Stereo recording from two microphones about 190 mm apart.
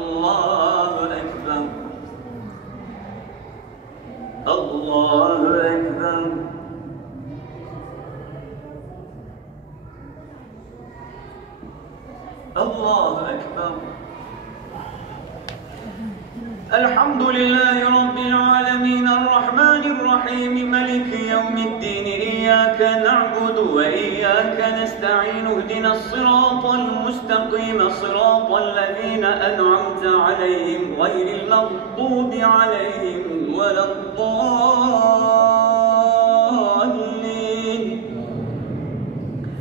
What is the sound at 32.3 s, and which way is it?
Music, 60° left (ahead or behind).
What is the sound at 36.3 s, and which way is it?
Carnatic music, 55° left (ahead or behind).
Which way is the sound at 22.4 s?
55° left (ahead or behind).